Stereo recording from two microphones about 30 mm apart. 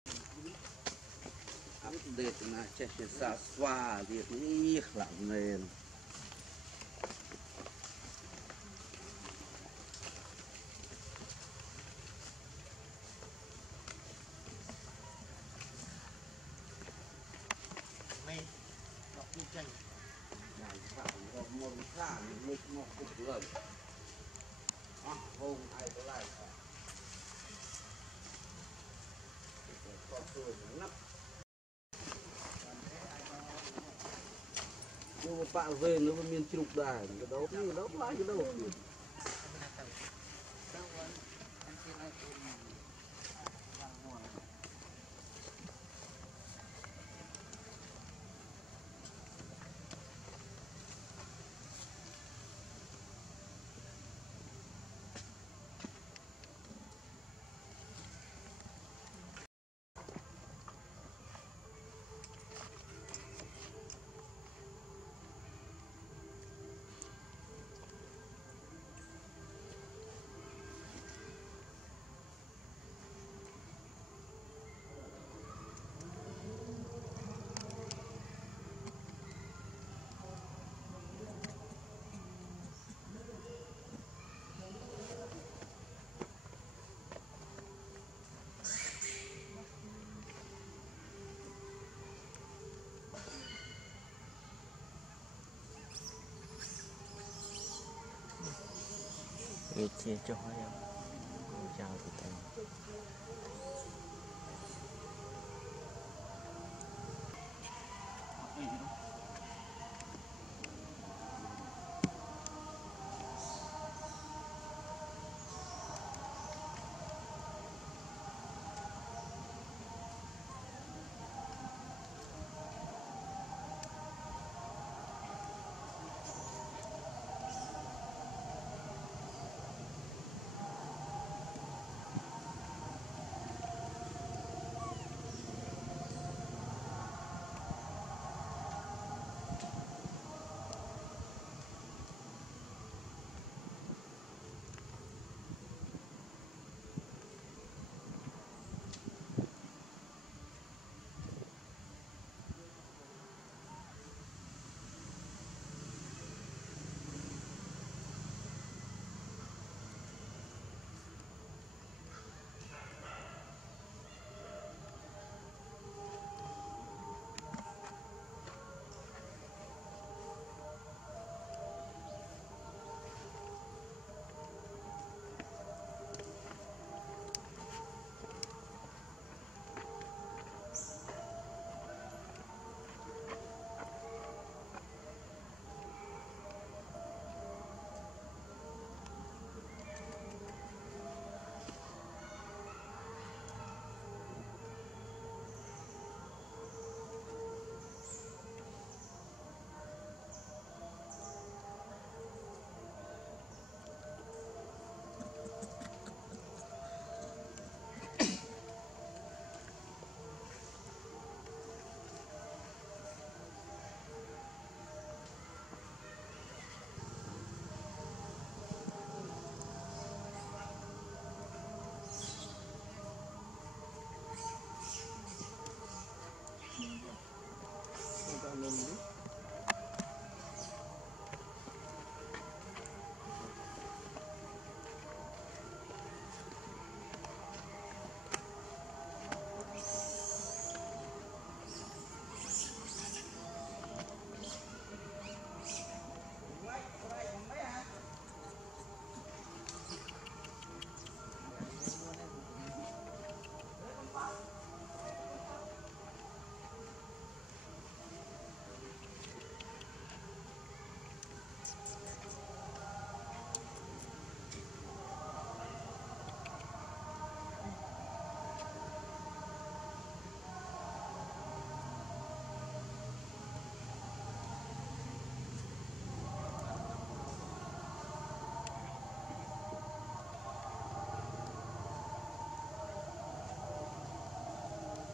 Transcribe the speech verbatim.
update na cześć za sła ich hlavny mày đọc đi chân giải phản rồi một khả lực một cục lời à hôm ai có lại có tuổi nắp nhưng mà bạn về nó vẫn miền trục đài cái đó cái đó lại cái đâu chia cho em chào tụi em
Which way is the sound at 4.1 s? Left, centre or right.
Centre.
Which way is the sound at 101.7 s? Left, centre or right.
Centre.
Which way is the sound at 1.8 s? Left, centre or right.
Centre.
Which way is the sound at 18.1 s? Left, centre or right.
Centre.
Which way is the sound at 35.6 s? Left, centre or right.
Centre.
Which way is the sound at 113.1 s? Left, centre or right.
Centre.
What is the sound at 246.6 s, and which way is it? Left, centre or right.
Clip-clop, centre.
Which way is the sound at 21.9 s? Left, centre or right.
Centre.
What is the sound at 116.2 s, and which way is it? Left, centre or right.
Music, centre.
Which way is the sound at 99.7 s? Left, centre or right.
Centre.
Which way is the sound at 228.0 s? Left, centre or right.
Centre.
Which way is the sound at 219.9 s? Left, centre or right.
Centre.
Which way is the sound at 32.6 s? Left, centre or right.
Centre.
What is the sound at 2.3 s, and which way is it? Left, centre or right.
Speech, centre.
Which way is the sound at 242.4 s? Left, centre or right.
Centre.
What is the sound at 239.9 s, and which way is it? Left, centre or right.
Music, centre.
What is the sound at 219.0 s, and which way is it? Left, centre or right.
Siren, centre.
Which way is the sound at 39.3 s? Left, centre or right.
Centre.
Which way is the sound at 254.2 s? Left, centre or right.
Centre.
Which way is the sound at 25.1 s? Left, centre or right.
Right.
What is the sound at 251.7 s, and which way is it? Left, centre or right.
Mouse, centre.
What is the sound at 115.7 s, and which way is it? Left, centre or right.
Emergency vehicle, centre.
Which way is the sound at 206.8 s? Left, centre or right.
Centre.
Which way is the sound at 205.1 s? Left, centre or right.
Centre.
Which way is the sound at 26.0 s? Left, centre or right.
Centre.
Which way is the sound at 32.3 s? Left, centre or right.
Centre.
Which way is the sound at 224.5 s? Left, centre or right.
Centre.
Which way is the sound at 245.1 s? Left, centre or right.
Centre.